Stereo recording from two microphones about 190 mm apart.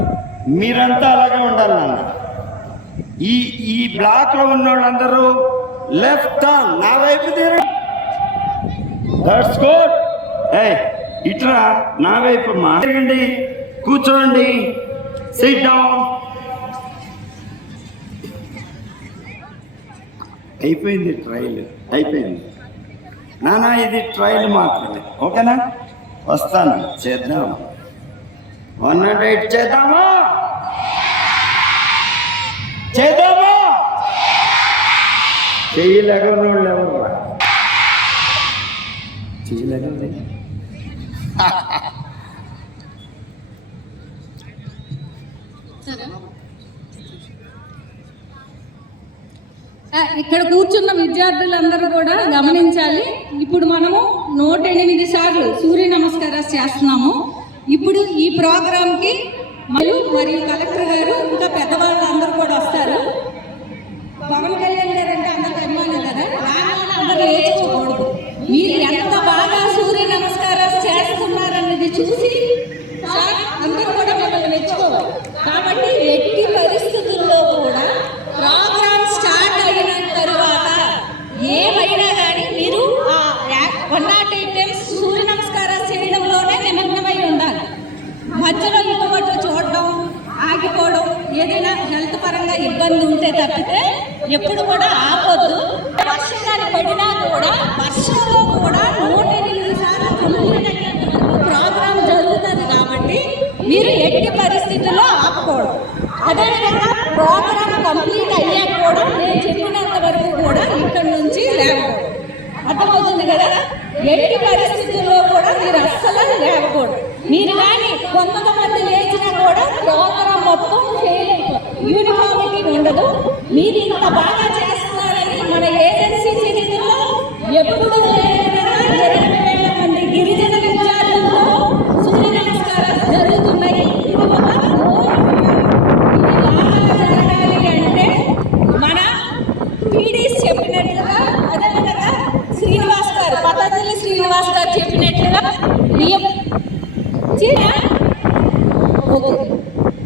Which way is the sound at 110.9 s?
55° right (ahead or behind).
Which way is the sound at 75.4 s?
55° right (ahead or behind).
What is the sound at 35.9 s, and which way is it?
A man's voice, 50° right (ahead or behind).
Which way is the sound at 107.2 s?
15° right (ahead or behind).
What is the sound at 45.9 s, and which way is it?
A man's voice, 65° right (ahead or behind).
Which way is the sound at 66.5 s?
50° right (ahead or behind).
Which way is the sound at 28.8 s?
60° right (ahead or behind).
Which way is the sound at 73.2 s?
55° right (ahead or behind).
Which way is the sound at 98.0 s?
50° right (ahead or behind).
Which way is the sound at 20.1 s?
50° right (ahead or behind).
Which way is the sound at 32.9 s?
40° right (ahead or behind).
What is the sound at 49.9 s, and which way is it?
A woman's voice, 55° right (ahead or behind).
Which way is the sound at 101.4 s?
55° right (ahead or behind).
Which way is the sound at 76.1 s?
40° right (ahead or behind).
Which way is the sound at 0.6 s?
45° right (ahead or behind).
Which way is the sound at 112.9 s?
40° right (ahead or behind).